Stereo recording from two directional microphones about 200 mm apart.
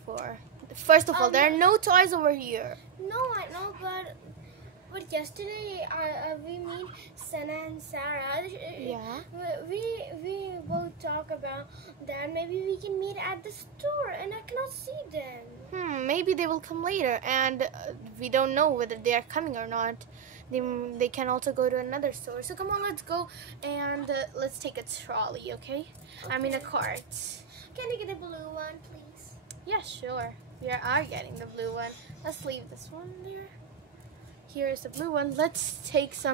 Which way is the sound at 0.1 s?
40° right (ahead or behind).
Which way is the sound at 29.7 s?
60° right (ahead or behind).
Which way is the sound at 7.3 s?
55° right (ahead or behind).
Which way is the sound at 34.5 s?
50° right (ahead or behind).